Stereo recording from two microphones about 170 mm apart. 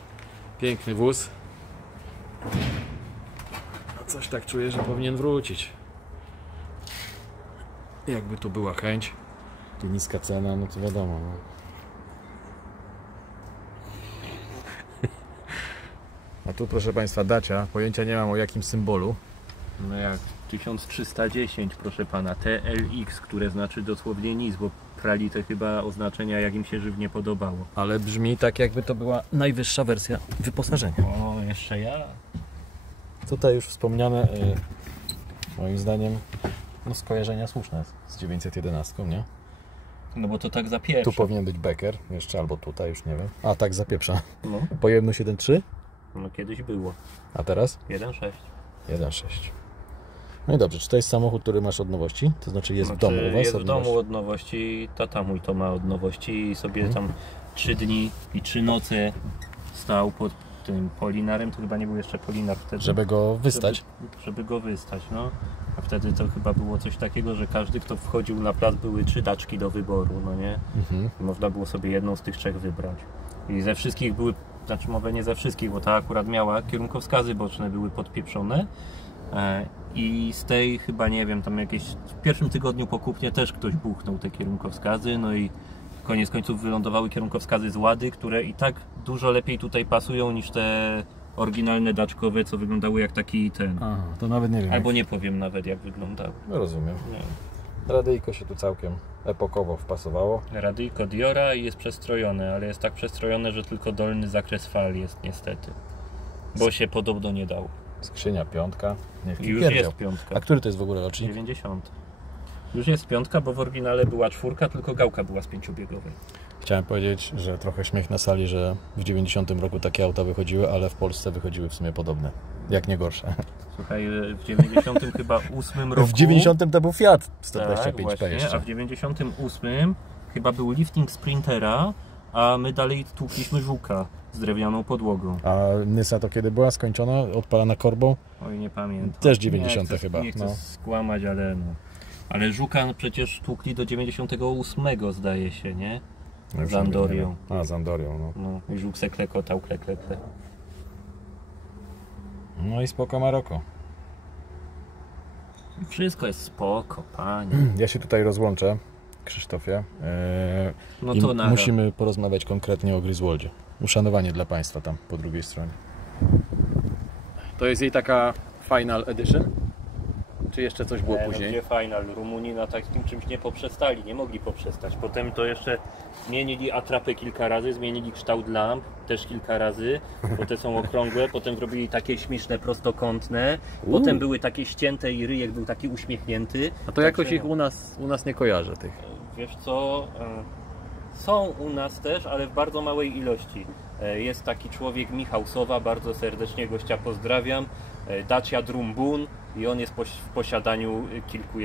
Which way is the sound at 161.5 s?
35° right (ahead or behind).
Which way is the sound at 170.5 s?
10° right (ahead or behind).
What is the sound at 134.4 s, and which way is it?
Speech, 15° right (ahead or behind).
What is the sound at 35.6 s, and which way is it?
Speech, 15° right (ahead or behind).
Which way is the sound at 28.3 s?
Centre (ahead or behind).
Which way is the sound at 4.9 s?
Centre (ahead or behind).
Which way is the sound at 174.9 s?
15° left (ahead or behind).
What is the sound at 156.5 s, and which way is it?
Speech, 15° right (ahead or behind).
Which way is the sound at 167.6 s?
5° right (ahead or behind).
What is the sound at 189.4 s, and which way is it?
Speech, 10° left (ahead or behind).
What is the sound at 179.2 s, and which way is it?
Speech, 25° left (ahead or behind).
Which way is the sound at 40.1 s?
70° right (ahead or behind).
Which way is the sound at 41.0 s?
20° right (ahead or behind).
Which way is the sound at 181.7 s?
25° left (ahead or behind).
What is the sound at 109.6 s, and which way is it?
Speech, 25° right (ahead or behind).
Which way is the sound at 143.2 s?
20° right (ahead or behind).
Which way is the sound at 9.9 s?
25° right (ahead or behind).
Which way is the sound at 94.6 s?
80° right.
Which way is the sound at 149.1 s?
60° right (ahead or behind).